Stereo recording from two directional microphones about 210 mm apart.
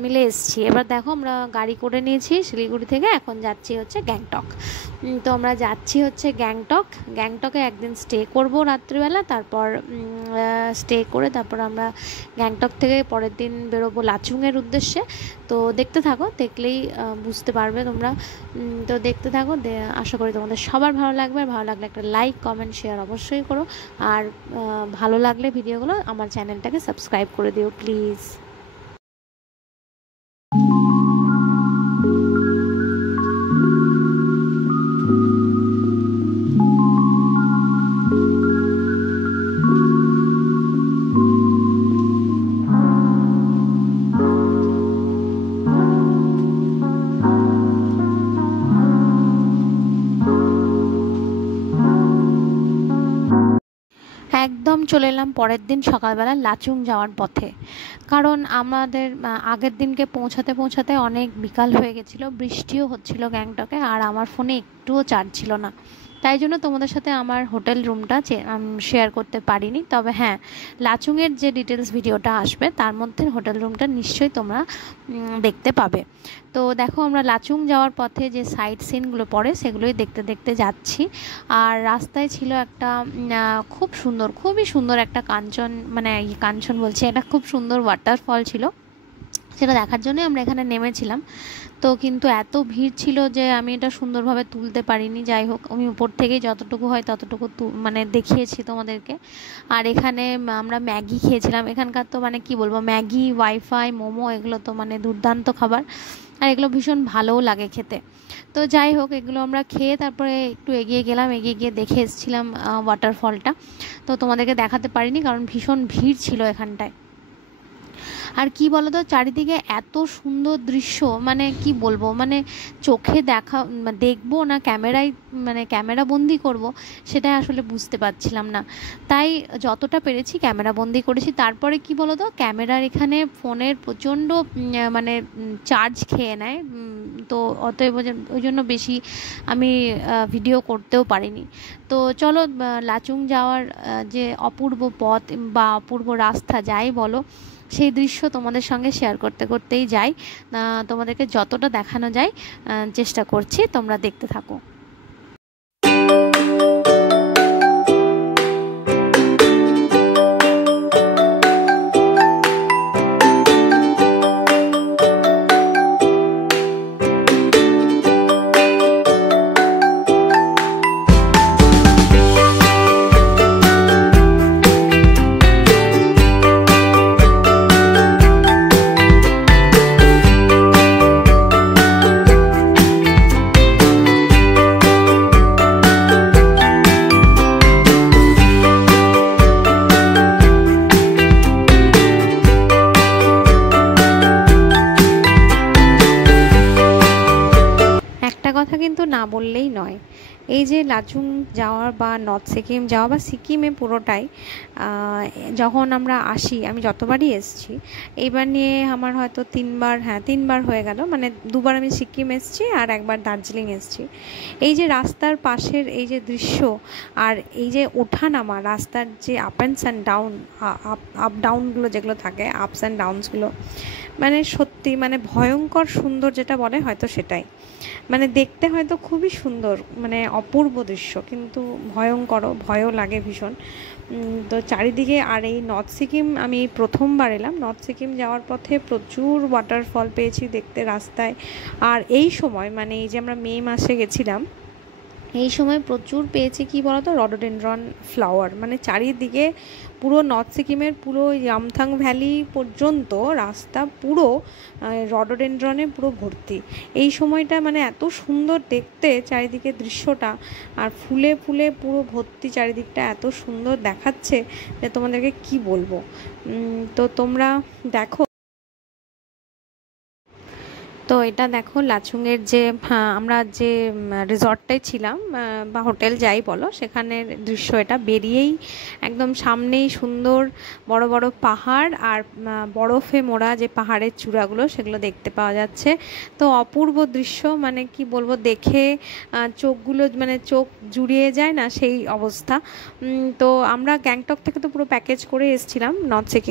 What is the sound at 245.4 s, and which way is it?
Speech, 35° right (ahead or behind).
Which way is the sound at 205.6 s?
45° right (ahead or behind).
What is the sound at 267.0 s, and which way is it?
Speech, 40° right (ahead or behind).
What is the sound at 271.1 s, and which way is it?
A woman's voice, 45° right (ahead or behind).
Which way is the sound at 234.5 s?
40° right (ahead or behind).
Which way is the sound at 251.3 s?
40° right (ahead or behind).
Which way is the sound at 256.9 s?
35° right (ahead or behind).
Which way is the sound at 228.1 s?
40° right (ahead or behind).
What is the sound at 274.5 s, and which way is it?
A woman's voice, 50° right (ahead or behind).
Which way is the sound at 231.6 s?
45° right (ahead or behind).